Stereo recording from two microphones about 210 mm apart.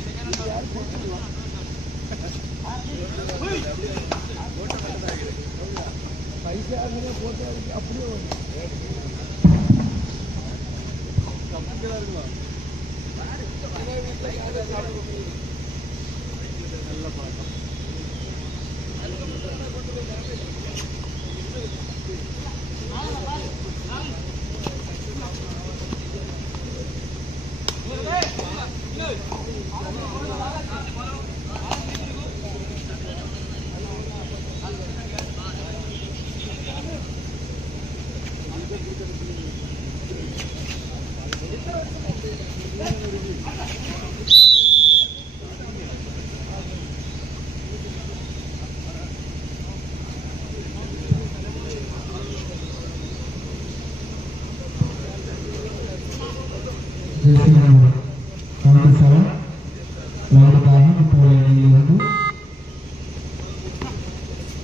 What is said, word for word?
पैसे आगे फोटो अपने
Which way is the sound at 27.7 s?
25° right (ahead or behind).